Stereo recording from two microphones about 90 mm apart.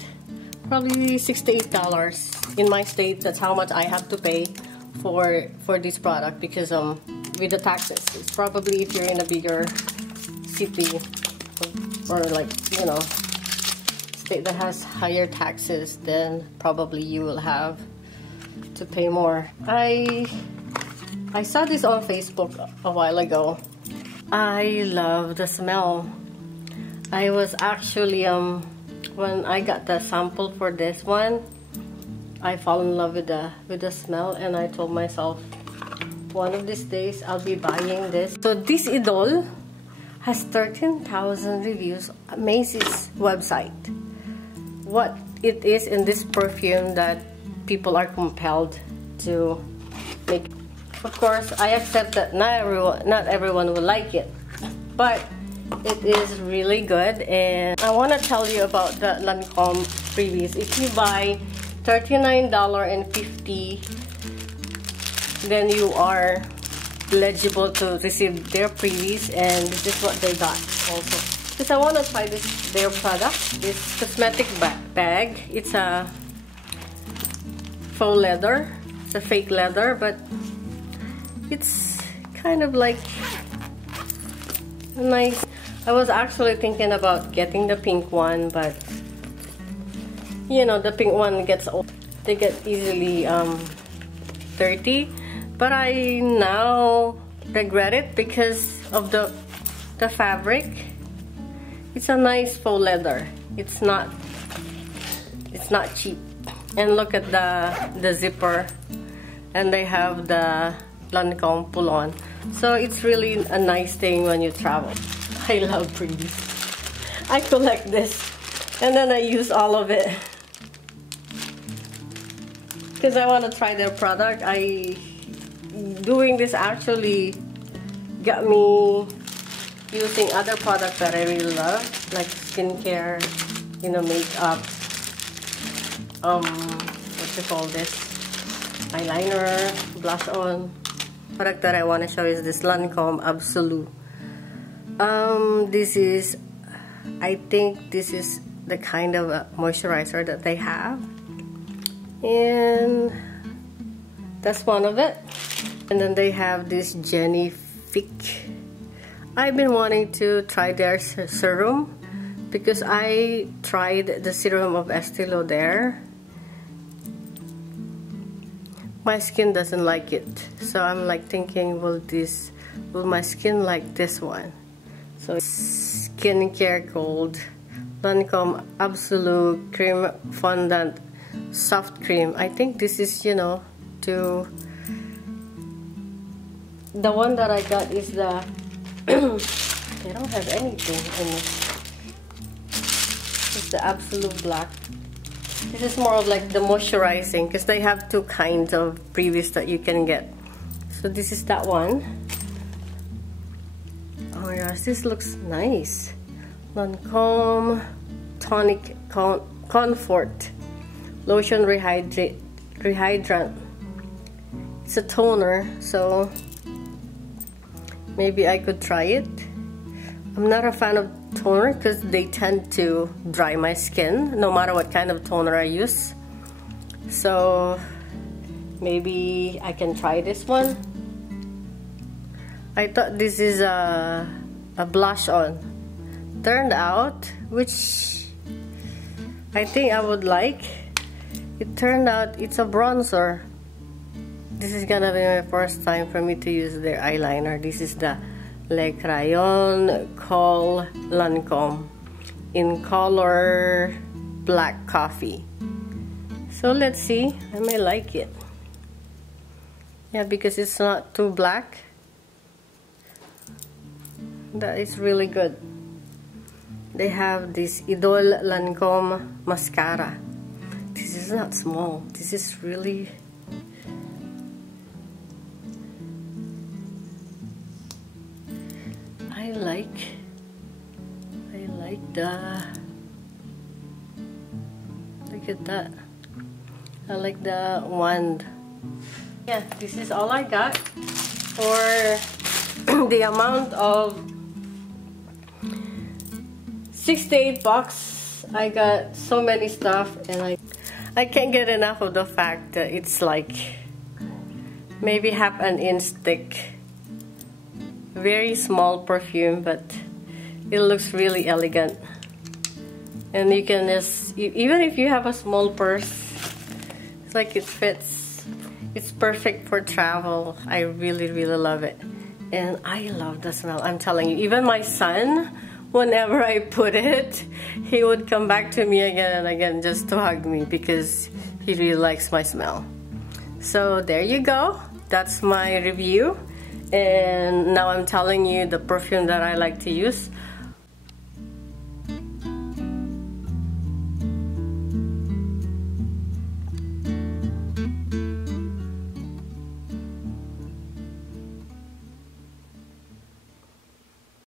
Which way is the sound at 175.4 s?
35° left (ahead or behind).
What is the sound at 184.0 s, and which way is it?
Music, 30° left (ahead or behind).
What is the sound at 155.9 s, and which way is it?
A woman's voice, 25° left (ahead or behind).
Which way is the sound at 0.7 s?
70° left (ahead or behind).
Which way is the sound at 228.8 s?
20° left (ahead or behind).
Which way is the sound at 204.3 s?
30° left (ahead or behind).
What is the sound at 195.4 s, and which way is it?
Speech, 10° left (ahead or behind).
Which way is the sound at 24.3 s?
25° left (ahead or behind).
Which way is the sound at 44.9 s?
25° left (ahead or behind).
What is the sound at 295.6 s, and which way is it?
Music, 15° left (ahead or behind).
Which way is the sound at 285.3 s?
20° left (ahead or behind).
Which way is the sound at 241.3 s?
15° left (ahead or behind).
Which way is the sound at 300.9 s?
25° left (ahead or behind).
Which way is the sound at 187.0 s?
20° left (ahead or behind).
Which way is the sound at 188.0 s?
10° left (ahead or behind).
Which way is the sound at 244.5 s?
30° left (ahead or behind).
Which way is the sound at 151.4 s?
25° left (ahead or behind).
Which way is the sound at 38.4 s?
25° left (ahead or behind).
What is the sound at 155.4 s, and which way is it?
Music, 10° left (ahead or behind).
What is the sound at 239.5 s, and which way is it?
A woman's voice, 20° left (ahead or behind).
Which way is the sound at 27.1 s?
20° left (ahead or behind).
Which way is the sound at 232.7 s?
25° left (ahead or behind).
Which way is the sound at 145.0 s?
30° left (ahead or behind).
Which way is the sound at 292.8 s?
30° left (ahead or behind).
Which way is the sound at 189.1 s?
10° left (ahead or behind).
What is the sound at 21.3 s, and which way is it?
A woman's voice, 40° left (ahead or behind).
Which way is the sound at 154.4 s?
20° left (ahead or behind).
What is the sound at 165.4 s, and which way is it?
A woman's voice, 30° left (ahead or behind).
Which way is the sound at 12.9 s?
10° left (ahead or behind).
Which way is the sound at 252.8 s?
20° left (ahead or behind).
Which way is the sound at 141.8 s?
25° left (ahead or behind).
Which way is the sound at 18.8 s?
40° left (ahead or behind).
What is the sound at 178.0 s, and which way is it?
A woman's voice, 30° left (ahead or behind).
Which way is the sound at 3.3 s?
50° left (ahead or behind).